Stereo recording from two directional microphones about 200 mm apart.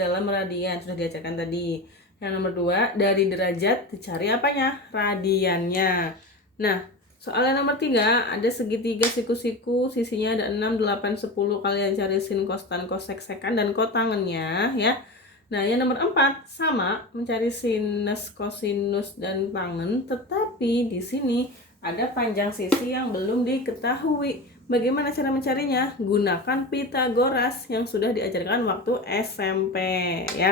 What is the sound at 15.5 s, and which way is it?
Speech, 55° left (ahead or behind).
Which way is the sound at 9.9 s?
60° left (ahead or behind).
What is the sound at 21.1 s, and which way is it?
Speech, 60° left (ahead or behind).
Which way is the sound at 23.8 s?
55° left (ahead or behind).